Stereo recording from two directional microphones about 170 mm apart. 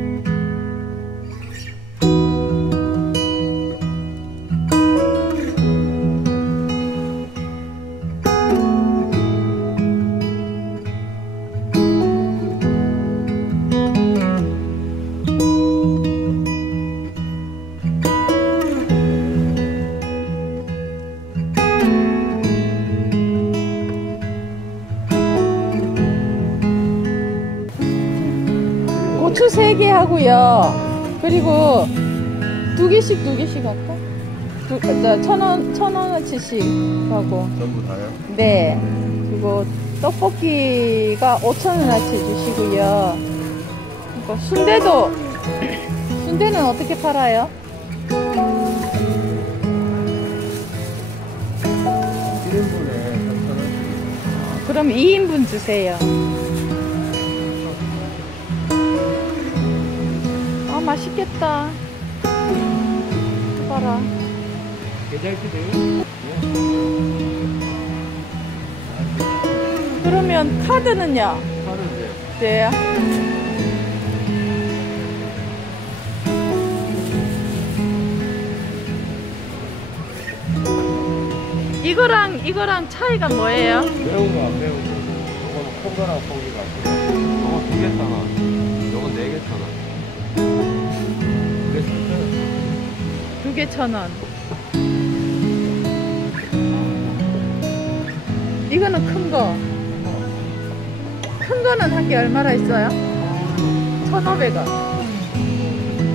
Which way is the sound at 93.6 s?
10° right (ahead or behind).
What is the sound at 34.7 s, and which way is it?
Speech, 20° right (ahead or behind).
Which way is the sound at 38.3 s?
20° right (ahead or behind).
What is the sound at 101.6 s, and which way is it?
Speech, 20° right (ahead or behind).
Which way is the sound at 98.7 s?
20° right (ahead or behind).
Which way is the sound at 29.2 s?
20° right (ahead or behind).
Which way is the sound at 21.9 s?
20° left (ahead or behind).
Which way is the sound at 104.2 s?
15° right (ahead or behind).